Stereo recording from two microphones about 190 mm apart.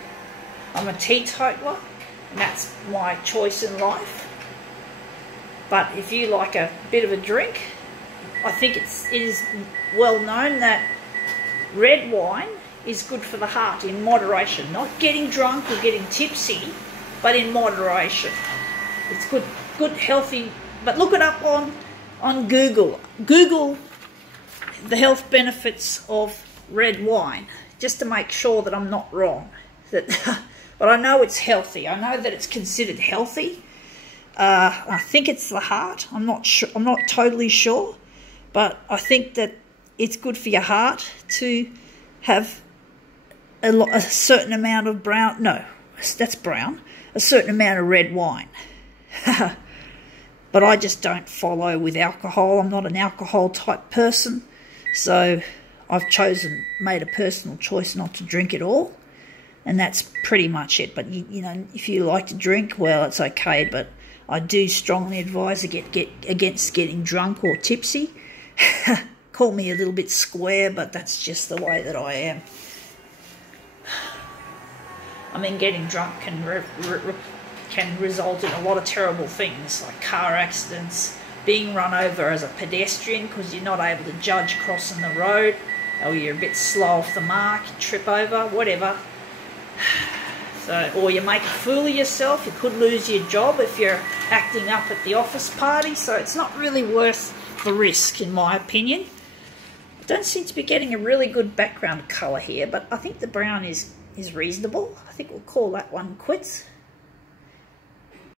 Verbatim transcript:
I'm a teetotaler, and that's my choice in life. But if you like a bit of a drink, I think it's, it is well known that red wine is good for the heart in moderation. Not getting drunk or getting tipsy, but in moderation. It's good, good, healthy. But look it up on, on Google. Google the health benefits of red wine, just to make sure that I'm not wrong. That, but I know it's healthy. I know that it's considered healthy. Uh, I think it's the heart. I'm not sure. I'm not totally sure, but I think that it's good for your heart to have a, a certain amount of brown. No, that's brown. A certain amount of red wine. But I just don't follow with alcohol. I'm not an alcohol type person, so I've chosen, made a personal choice not to drink it all, and that's pretty much it. But you, you know, if you like to drink, well, it's okay. But I do strongly advise get, get, against getting drunk or tipsy. Call me a little bit square, but that's just the way that I am. I mean, getting drunk can re re can result in a lot of terrible things, like car accidents, being run over as a pedestrian because you're not able to judge crossing the road, or you're a bit slow off the mark, you trip over, whatever. So, or you make a fool of yourself. You could lose your job if you're acting up at the office party. So it's not really worth the risk, in my opinion. I don't seem to be getting a really good background colour here, but I think the brown is, is reasonable. I think we'll call that one quits.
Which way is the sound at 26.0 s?
20° left (ahead or behind).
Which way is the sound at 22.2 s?
15° left (ahead or behind).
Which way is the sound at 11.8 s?
10° left (ahead or behind).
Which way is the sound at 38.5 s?
10° left (ahead or behind).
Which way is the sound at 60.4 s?
15° left (ahead or behind).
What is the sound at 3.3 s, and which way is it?
Speech, 10° left (ahead or behind).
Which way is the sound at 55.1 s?
15° left (ahead or behind).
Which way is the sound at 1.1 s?
10° left (ahead or behind).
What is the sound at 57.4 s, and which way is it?
Speech, 15° left (ahead or behind).